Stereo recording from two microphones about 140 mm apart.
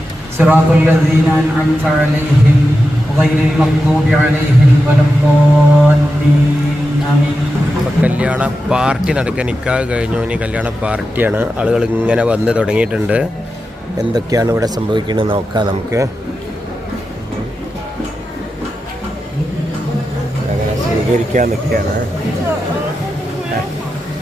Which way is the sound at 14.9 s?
35° right (ahead or behind).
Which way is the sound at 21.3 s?
60° right (ahead or behind).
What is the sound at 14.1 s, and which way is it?
Speech, 25° right (ahead or behind).